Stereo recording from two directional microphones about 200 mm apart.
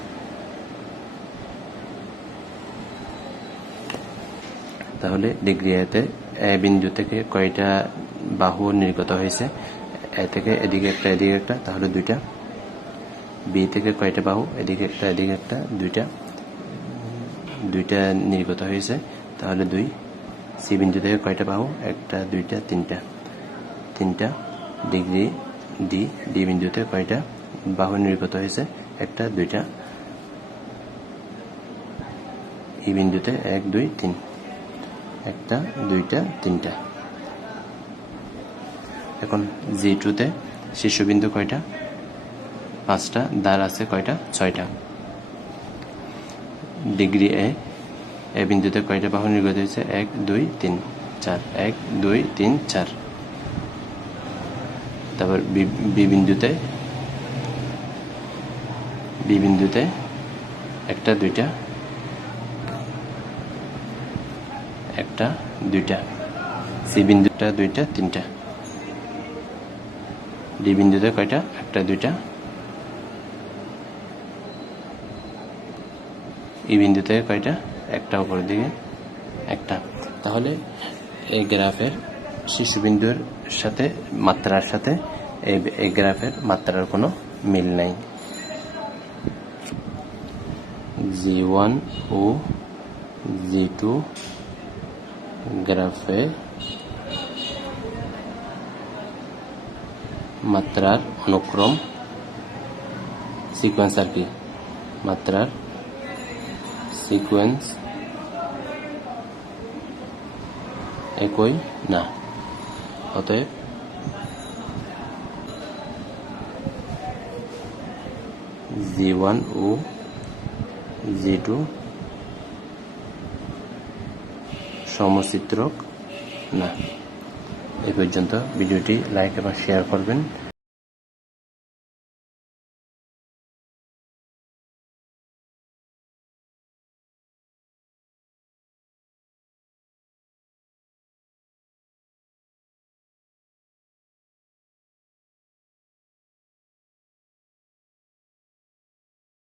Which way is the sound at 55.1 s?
Centre (ahead or behind).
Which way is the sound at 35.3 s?
15° right (ahead or behind).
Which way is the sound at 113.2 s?
25° right (ahead or behind).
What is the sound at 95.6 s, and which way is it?
A man's voice, 25° right (ahead or behind).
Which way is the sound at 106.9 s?
25° right (ahead or behind).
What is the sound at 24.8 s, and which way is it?
A man's voice, 10° right (ahead or behind).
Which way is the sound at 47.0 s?
Centre (ahead or behind).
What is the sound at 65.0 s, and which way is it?
A man's voice, 5° right (ahead or behind).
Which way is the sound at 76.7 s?
Centre (ahead or behind).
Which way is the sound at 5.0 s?
10° right (ahead or behind).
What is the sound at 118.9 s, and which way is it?
Speech, 15° right (ahead or behind).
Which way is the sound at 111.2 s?
20° right (ahead or behind).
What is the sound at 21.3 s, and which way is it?
A man's voice, 10° right (ahead or behind).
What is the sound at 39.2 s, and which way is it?
A man's voice, 15° right (ahead or behind).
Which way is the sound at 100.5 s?
25° right (ahead or behind).